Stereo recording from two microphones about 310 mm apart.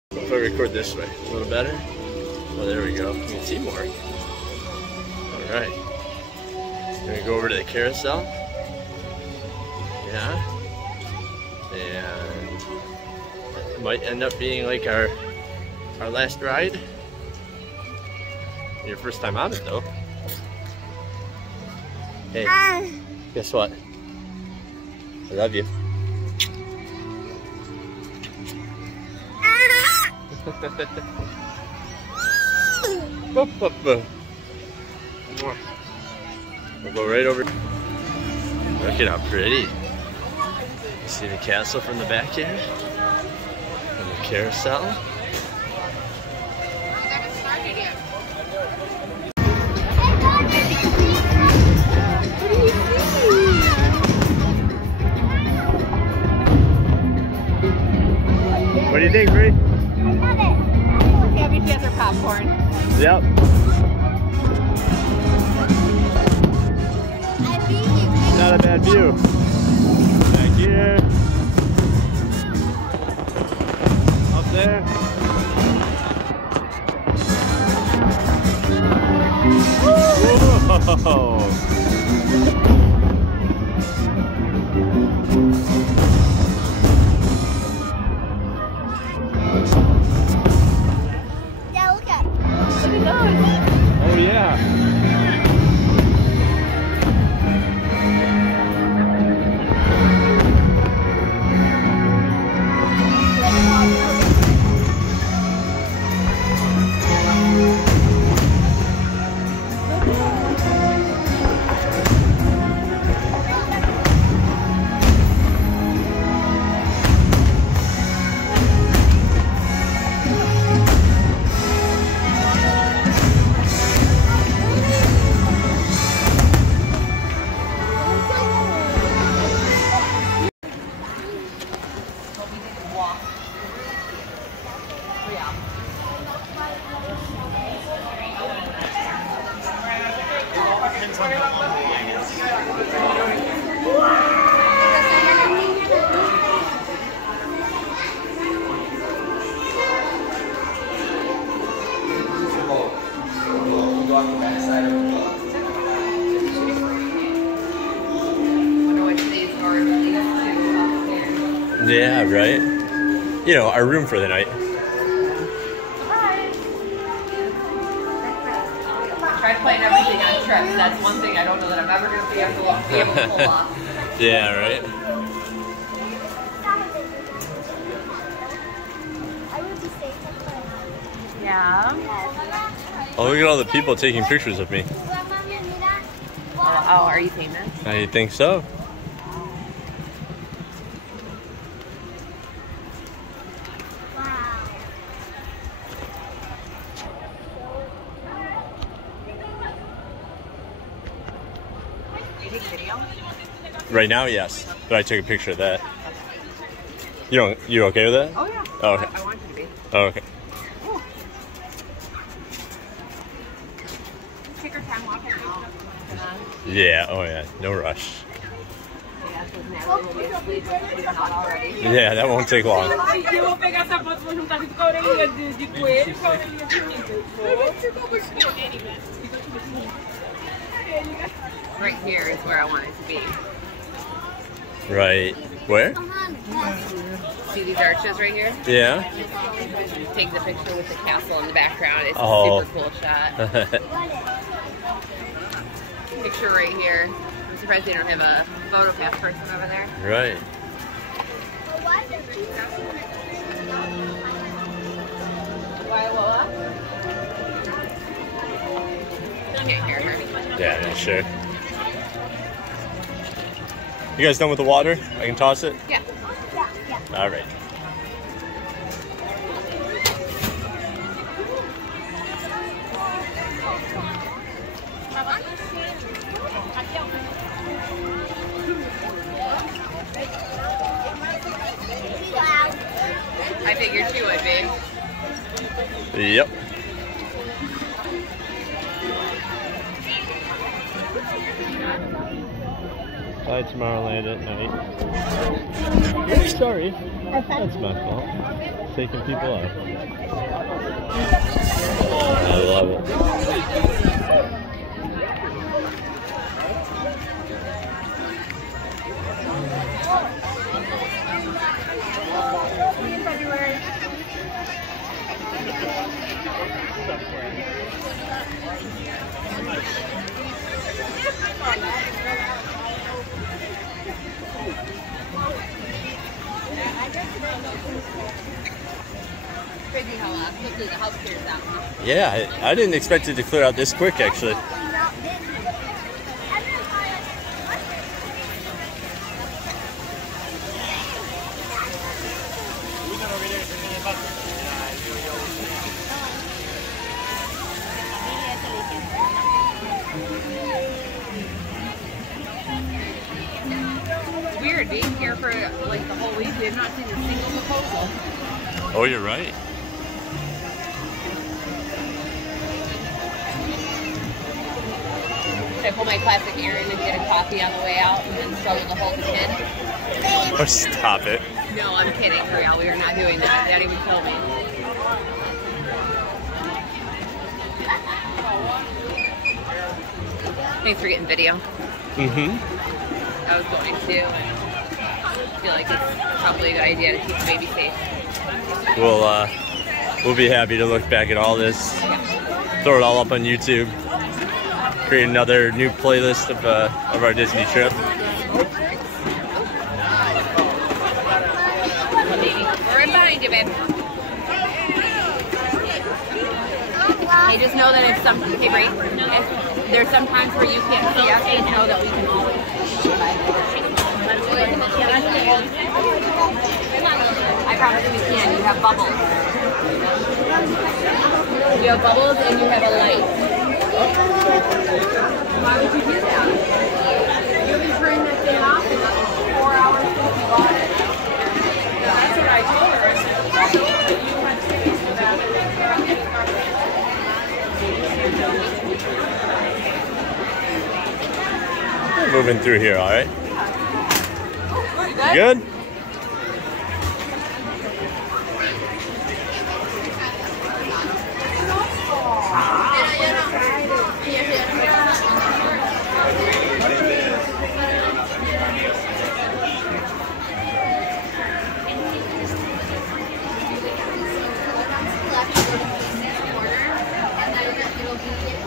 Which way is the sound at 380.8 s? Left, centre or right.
Right.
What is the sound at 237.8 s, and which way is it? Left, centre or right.
Speech, right.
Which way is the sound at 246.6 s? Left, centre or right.
Right.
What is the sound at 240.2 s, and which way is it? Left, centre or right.
Speech, right.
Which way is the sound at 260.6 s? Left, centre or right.
Centre.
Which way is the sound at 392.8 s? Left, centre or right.
Centre.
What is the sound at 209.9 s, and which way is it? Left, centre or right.
Speech, centre.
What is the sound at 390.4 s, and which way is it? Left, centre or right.
Speech, centre.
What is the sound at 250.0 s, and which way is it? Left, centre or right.
A man's voice, centre.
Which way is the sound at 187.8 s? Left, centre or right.
Centre.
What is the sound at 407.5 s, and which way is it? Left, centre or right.
Chatter, right.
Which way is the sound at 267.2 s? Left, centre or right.
Centre.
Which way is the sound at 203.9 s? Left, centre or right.
Centre.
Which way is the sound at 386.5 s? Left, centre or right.
Right.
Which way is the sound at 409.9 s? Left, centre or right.
Right.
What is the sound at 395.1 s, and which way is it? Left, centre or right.
Speech, centre.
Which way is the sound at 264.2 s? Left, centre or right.
Centre.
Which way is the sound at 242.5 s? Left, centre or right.
Right.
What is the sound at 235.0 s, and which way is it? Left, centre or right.
A man's voice, centre.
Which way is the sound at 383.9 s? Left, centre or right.
Right.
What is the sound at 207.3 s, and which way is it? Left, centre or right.
Speech, centre.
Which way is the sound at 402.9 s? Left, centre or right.
Right.